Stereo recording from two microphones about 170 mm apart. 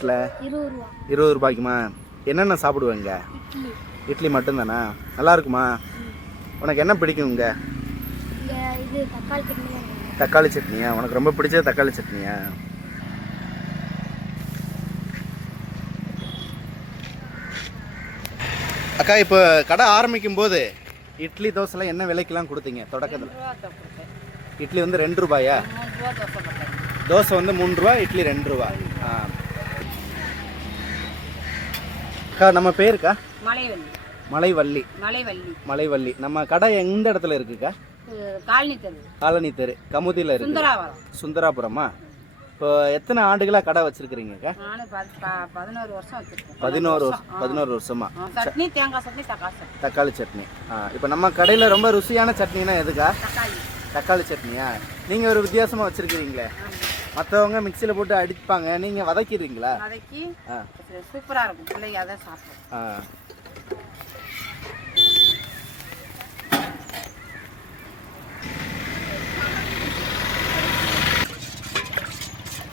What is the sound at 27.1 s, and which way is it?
Speech, 35° right (ahead or behind).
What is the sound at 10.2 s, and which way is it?
A man's voice, 15° right (ahead or behind).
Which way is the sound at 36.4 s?
30° right (ahead or behind).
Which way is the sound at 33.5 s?
30° right (ahead or behind).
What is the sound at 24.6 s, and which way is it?
Speech, 25° right (ahead or behind).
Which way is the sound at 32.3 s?
10° right (ahead or behind).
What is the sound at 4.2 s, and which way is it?
Speech, 20° right (ahead or behind).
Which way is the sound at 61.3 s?
20° right (ahead or behind).